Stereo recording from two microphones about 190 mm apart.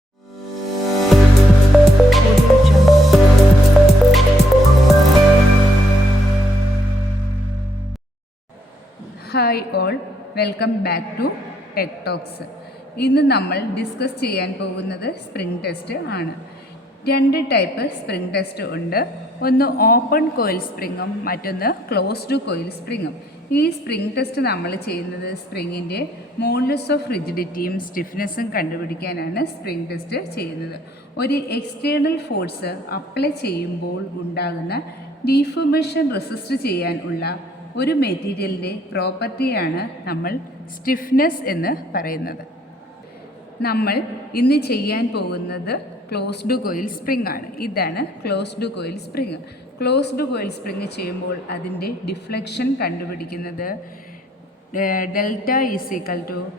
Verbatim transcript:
Hi all, welcome back to tech talks. ഇന്ന് നമ്മൾ discuss ചെയ്യാൻ പോകുന്നത് സ്പ്രിംഗ് ടെസ്റ്റ് ആണ്. രണ്ട് ടൈപ്പ് സ്പ്രിംഗ് ടെസ്റ്റ് ഉണ്ട്. ഒന്ന് ഓപ്പൺ കോയിൽ സ്പ്രിങ്ങും മറ്റൊന്ന് ക്ലോസ്ഡ് കോയിൽ സ്പ്രിങ്ങും. ഈ സ്പ്രിംഗ് ടെസ്റ്റ് നമ്മൾ ചെയ്യുന്നത് സ്പ്രിങ്ങിൻ്റെ മോഡുലസ് ഓഫ് റിജിഡിറ്റിയും സ്റ്റിഫ്നെസ്സും കണ്ടുപിടിക്കാനാണ് സ്പ്രിംഗ് ടെസ്റ്റ് ചെയ്യുന്നത്. ഒരു എക്സ്റ്റേണൽ ഫോഴ്സ് അപ്ലൈ ചെയ്യുമ്പോൾ ഉണ്ടാകുന്ന ഡീഫോർമേഷൻ റെസിസ്റ്റ് ചെയ്യാൻ ഉള്ള ഒരു മെറ്റീരിയലിൻ്റെ പ്രോപ്പർട്ടിയാണ് നമ്മൾ സ്റ്റിഫ്നെസ് എന്ന് പറയുന്നത്. നമ്മൾ ഇന്ന് ചെയ്യാൻ പോകുന്നത് ക്ലോസ്ഡ് കോയിൽ സ്പ്രിംഗ് ആണ്. ഇതാണ് closed coil spring. Closed coil spring ചെയ്യുമ്പോൾ അതിൻ്റെ ഡിഫ്ലക്ഷൻ കണ്ടുപിടിക്കുന്നത് ഡെൽറ്റ ഈസ് ഈക്വൽ ടു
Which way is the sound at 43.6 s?
55° left (ahead or behind).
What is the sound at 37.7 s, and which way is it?
A woman's voice, 60° left (ahead or behind).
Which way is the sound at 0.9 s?
Centre (ahead or behind).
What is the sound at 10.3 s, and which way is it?
A woman's voice, 55° left (ahead or behind).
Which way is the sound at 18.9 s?
55° left (ahead or behind).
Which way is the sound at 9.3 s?
55° left (ahead or behind).